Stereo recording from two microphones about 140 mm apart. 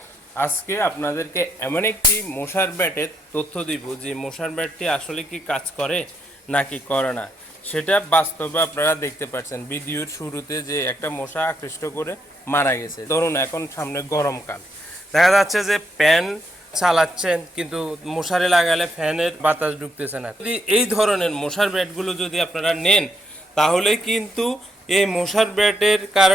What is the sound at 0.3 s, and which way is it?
A man's voice, 15° left (ahead or behind).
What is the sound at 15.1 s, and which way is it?
Speech, centre (ahead or behind).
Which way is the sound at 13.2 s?
20° left (ahead or behind).